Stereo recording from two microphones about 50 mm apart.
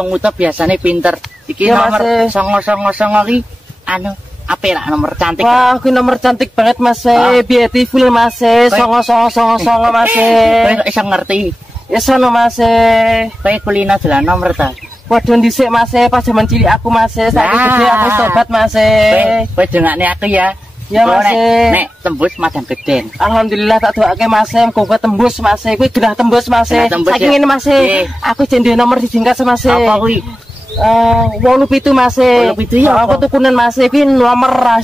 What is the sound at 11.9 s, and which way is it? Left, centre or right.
Speech, centre.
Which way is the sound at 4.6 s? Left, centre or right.
Centre.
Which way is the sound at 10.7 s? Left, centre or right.
Centre.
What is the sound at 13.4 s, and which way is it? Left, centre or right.
Speech, right.